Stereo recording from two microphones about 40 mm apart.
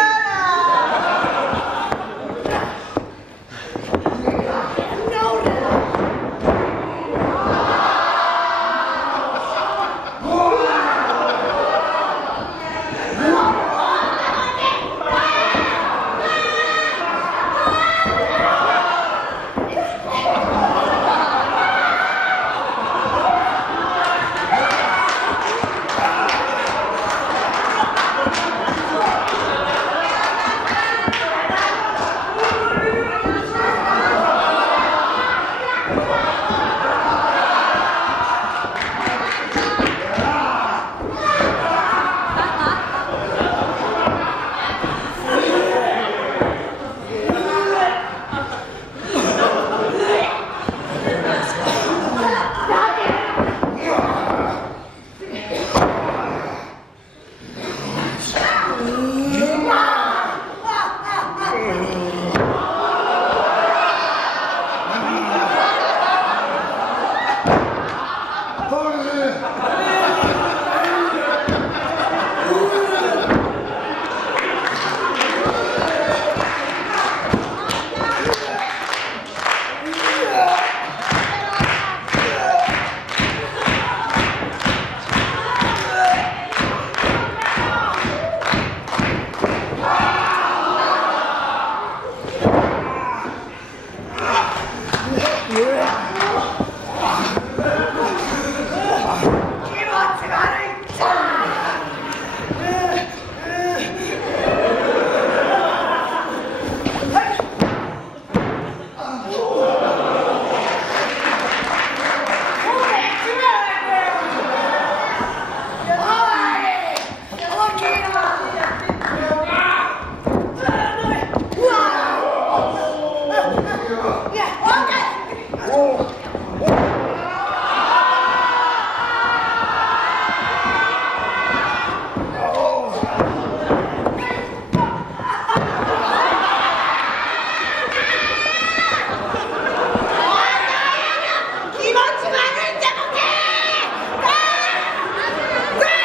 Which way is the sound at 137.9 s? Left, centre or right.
Left.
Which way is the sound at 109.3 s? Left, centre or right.
Left.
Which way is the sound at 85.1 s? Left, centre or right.
Left.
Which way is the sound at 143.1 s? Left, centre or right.
Left.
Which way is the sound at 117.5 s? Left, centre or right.
Left.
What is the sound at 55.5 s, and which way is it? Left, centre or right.
Slam, left.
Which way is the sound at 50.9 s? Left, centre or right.
Left.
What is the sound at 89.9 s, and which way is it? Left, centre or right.
Battle cry, left.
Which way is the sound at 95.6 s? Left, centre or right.
Left.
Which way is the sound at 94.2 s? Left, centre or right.
Left.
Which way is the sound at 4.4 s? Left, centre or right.
Left.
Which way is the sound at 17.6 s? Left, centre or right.
Left.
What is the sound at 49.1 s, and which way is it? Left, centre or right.
Chuckle, left.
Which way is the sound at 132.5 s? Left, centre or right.
Left.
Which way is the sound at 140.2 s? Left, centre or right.
Left.